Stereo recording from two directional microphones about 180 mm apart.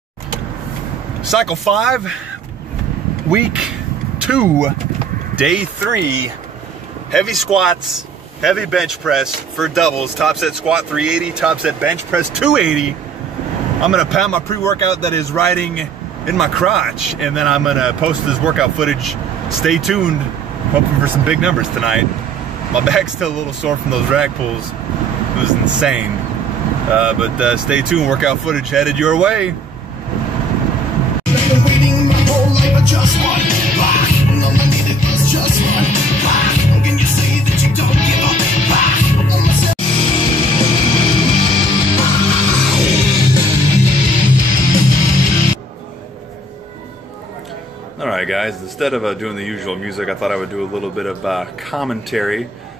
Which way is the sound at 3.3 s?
5° right (ahead or behind).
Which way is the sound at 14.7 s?
20° left (ahead or behind).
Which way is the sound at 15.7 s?
Centre (ahead or behind).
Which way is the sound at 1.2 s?
Centre (ahead or behind).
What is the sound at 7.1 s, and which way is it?
Speech, centre (ahead or behind).